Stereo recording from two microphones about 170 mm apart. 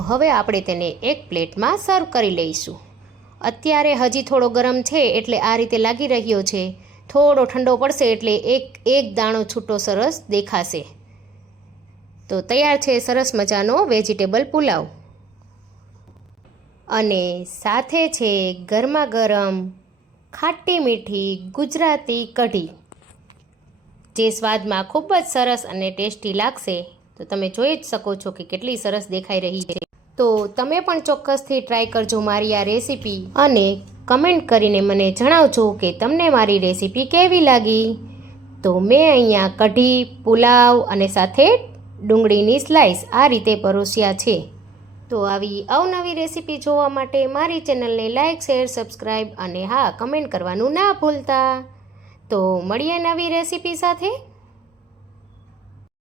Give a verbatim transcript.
હવે આપણે તેને એક પ્લેટમાં સર્વ કરી લઈશું। અત્યારે હજી થોડો ગરમ છે એટલે આ રીતે લાગી રહ્યો છે, થોડો ઠંડો પડશે એટલે એક એક દાણો છૂટો સરસ દેખાશે। તો તૈયાર છે સરસ મજાનો વેજીટેબલ પુલાવ, અને સાથે છે ગરમા ગરમ ખાટી મીઠી ગુજરાતી કઢી, જે સ્વાદમાં ખૂબ જ સરસ અને ટેસ્ટી લાગશે। તો તમે જોઈ જ શકો છો કે કેટલી સરસ દેખાઈ રહી છે। તો તમે પણ ચોક્કસથી ટ્રાય કરજો મારી આ રેસીપી, અને કમેન્ટ કરીને મને જણાવજો કે તમને મારી રેસીપી કેવી લાગી। તો મેં અહીંયા કઢી, પુલાવ અને સાથે ડુંગળીની સ્લાઈસ આ રીતે પરોસ્યા છે। તો આવી અવનવી રેસીપી જોવા માટે મારી ચેનલને લાઇક, શેર, સબસ્ક્રાઈબ અને હા કમેન્ટ કરવાનું ના ભૂલતા। તો મળીએ નવી રેસીપી સાથે।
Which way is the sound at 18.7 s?
20° right (ahead or behind).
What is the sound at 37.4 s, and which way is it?
A woman's voice, 15° right (ahead or behind).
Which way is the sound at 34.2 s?
5° right (ahead or behind).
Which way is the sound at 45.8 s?
Centre (ahead or behind).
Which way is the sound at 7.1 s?
Centre (ahead or behind).